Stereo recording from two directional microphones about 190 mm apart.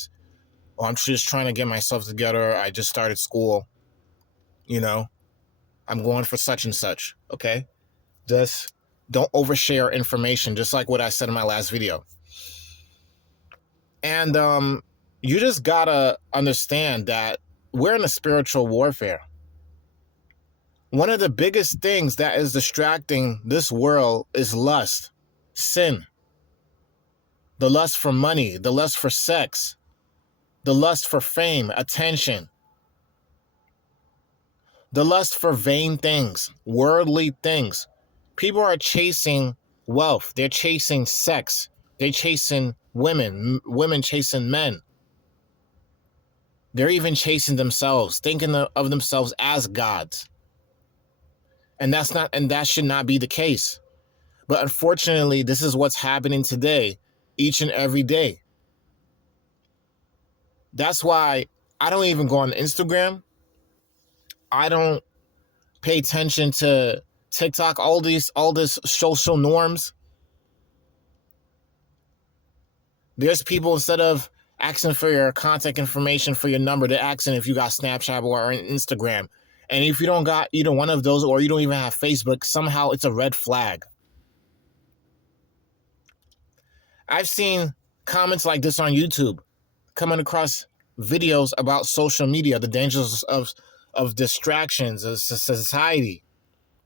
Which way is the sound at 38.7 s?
35° left (ahead or behind).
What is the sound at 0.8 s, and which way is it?
Speech, 35° left (ahead or behind).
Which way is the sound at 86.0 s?
40° left (ahead or behind).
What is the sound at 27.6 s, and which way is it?
Speech, 35° left (ahead or behind).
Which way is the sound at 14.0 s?
40° left (ahead or behind).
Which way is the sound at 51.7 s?
30° left (ahead or behind).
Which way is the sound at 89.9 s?
30° left (ahead or behind).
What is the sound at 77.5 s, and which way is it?
Speech, 35° left (ahead or behind).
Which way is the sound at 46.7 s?
30° left (ahead or behind).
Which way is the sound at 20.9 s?
35° left (ahead or behind).